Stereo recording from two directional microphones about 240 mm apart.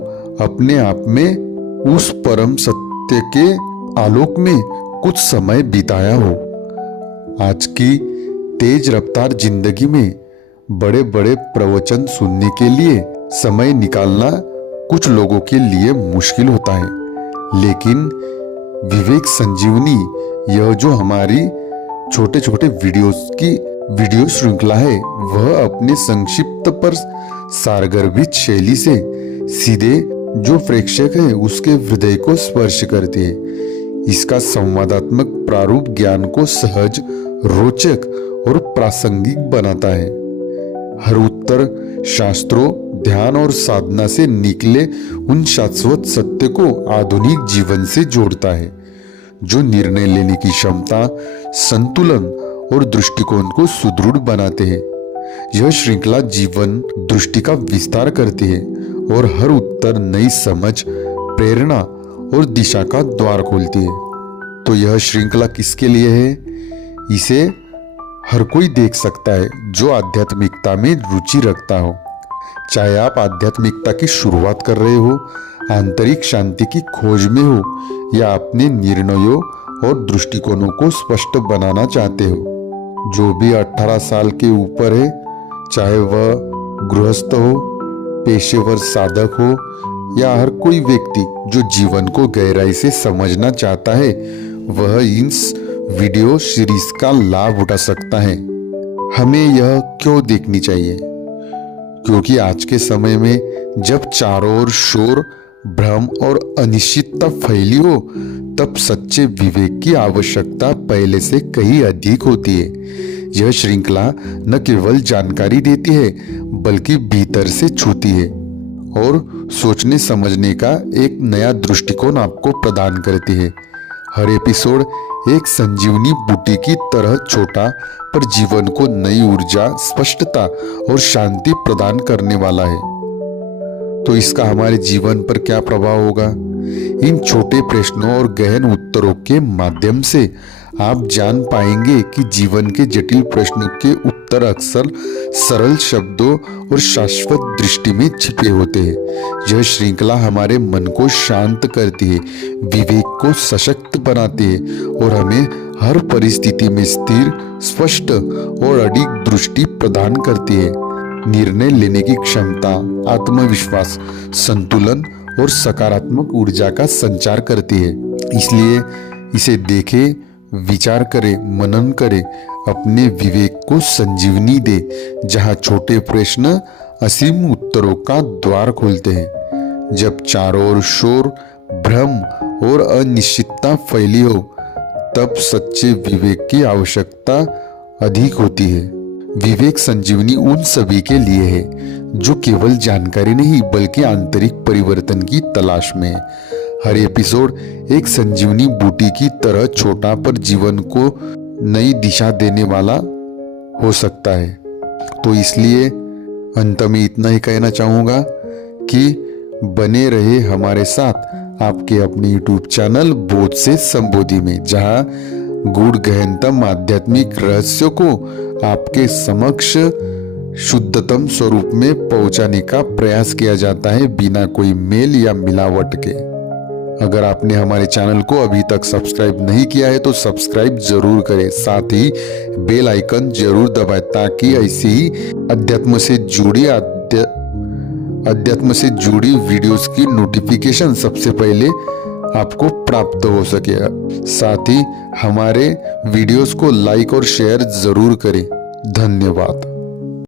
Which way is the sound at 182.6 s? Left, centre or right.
Left.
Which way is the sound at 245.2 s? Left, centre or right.
Left.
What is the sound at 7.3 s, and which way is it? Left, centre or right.
Speech, left.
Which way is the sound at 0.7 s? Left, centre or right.
Left.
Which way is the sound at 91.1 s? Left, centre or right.
Left.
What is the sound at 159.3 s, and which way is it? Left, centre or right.
Speech, left.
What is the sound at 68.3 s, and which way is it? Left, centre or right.
Speech, left.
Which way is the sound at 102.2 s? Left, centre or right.
Left.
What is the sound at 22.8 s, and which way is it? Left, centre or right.
Speech, left.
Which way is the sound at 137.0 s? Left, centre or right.
Left.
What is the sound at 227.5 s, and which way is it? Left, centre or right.
Speech, left.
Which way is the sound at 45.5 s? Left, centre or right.
Left.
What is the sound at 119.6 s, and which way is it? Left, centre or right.
Speech, left.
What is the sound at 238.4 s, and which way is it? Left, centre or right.
Speech, left.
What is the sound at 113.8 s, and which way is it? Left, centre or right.
Speech, left.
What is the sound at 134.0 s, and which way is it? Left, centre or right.
Speech, left.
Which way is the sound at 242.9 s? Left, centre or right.
Left.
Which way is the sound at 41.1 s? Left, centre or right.
Left.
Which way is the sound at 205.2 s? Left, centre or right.
Left.